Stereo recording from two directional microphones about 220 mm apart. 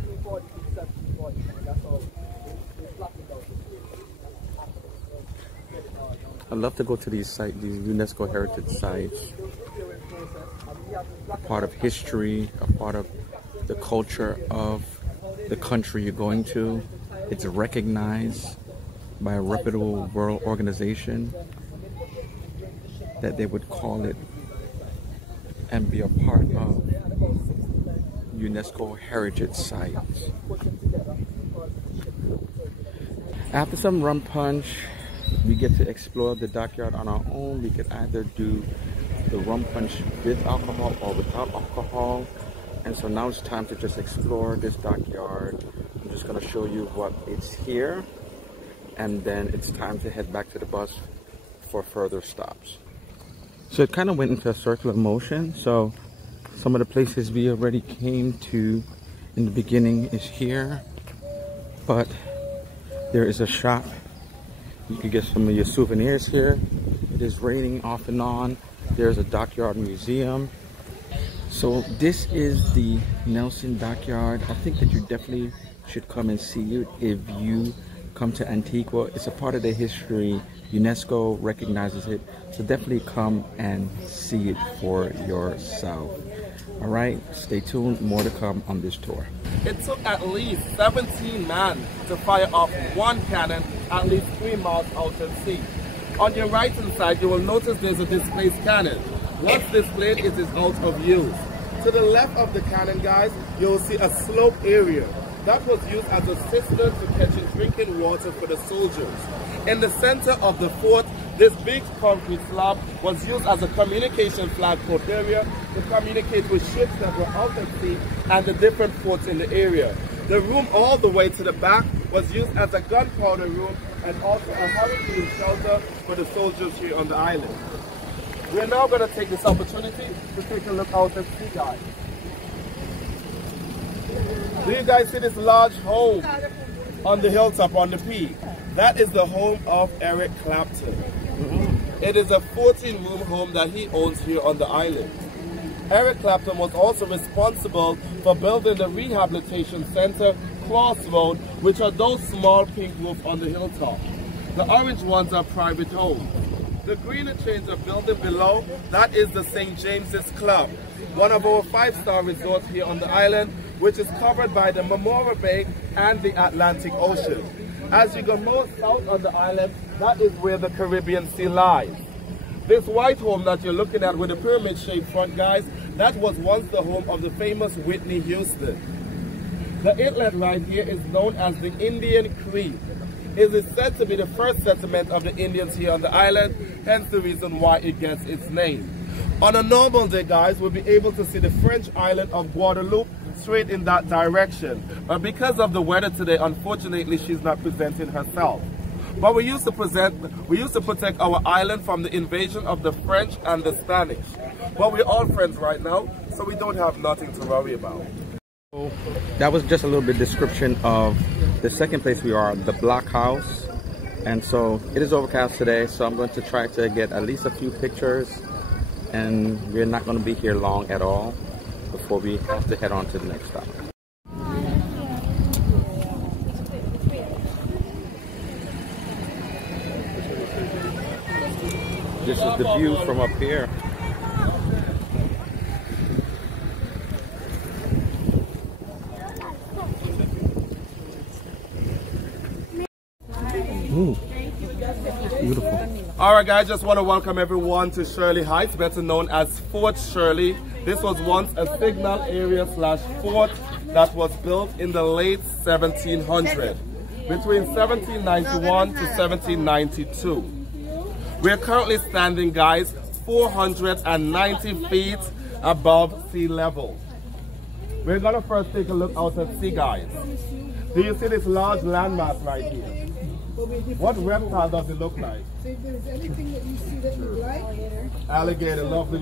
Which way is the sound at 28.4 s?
Centre (ahead or behind).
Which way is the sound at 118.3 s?
40° right (ahead or behind).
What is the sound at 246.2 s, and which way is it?
A man's voice, centre (ahead or behind).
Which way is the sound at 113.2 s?
20° right (ahead or behind).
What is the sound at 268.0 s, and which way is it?
Speech, 5° left (ahead or behind).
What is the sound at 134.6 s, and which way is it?
A man's voice, 15° left (ahead or behind).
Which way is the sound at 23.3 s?
Centre (ahead or behind).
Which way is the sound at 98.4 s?
50° left (ahead or behind).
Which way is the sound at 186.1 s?
45° left (ahead or behind).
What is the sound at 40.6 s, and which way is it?
Speech, 35° right (ahead or behind).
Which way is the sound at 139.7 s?
35° left (ahead or behind).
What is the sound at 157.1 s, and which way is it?
Speech, 55° left (ahead or behind).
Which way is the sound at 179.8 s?
40° left (ahead or behind).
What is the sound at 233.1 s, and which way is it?
A man's voice, 5° right (ahead or behind).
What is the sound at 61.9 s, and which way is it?
Speech, centre (ahead or behind).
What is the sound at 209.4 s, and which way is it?
Speech, 5° right (ahead or behind).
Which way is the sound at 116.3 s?
40° right (ahead or behind).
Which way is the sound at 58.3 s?
10° right (ahead or behind).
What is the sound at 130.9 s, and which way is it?
Speech, 20° left (ahead or behind).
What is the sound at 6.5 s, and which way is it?
Speech, 10° right (ahead or behind).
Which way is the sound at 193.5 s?
5° left (ahead or behind).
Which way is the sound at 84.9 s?
5° right (ahead or behind).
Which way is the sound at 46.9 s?
10° right (ahead or behind).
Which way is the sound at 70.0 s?
Centre (ahead or behind).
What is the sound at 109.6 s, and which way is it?
Speech, 45° left (ahead or behind).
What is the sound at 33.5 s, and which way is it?
Speech, 10° right (ahead or behind).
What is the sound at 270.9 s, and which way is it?
A man's voice, 5° right (ahead or behind).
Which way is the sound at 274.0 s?
15° right (ahead or behind).